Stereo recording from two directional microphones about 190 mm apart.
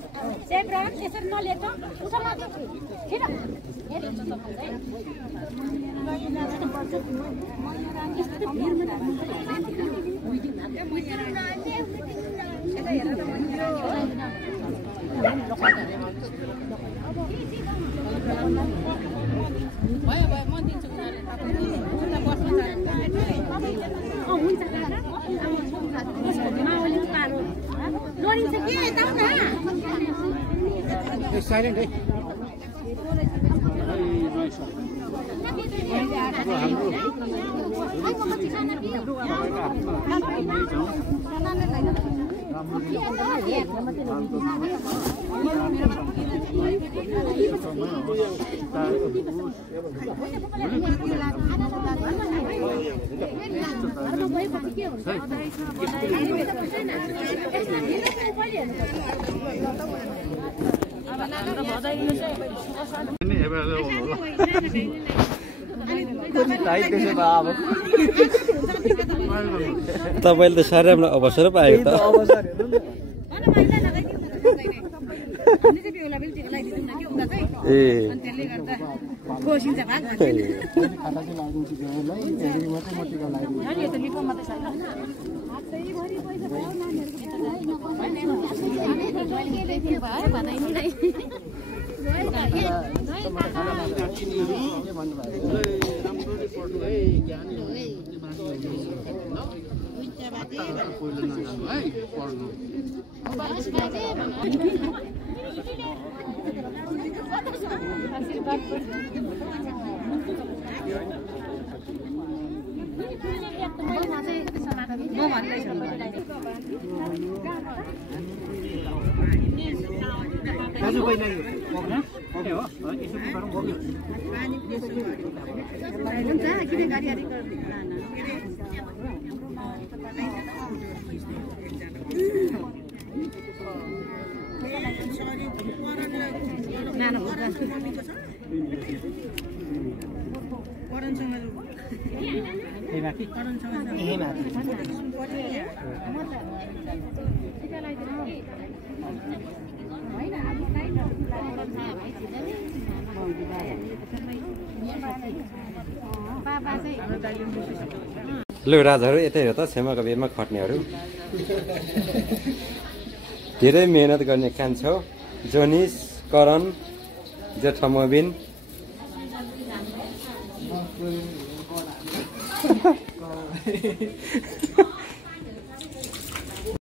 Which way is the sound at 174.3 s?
10° right (ahead or behind).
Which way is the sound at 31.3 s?
55° right (ahead or behind).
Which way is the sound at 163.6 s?
15° right (ahead or behind).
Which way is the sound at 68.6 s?
35° right (ahead or behind).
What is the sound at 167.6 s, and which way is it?
A man's voice, 15° right (ahead or behind).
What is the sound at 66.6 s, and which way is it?
Speech, 10° right (ahead or behind).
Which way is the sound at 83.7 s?
Centre (ahead or behind).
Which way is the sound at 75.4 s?
40° right (ahead or behind).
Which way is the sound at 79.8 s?
45° right (ahead or behind).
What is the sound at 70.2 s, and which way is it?
A man's voice, 35° right (ahead or behind).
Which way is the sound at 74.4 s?
35° right (ahead or behind).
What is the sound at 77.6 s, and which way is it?
Speech, 15° right (ahead or behind).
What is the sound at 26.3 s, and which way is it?
Chatter, 50° right (ahead or behind).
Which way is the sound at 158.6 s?
5° right (ahead or behind).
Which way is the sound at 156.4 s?
60° right (ahead or behind).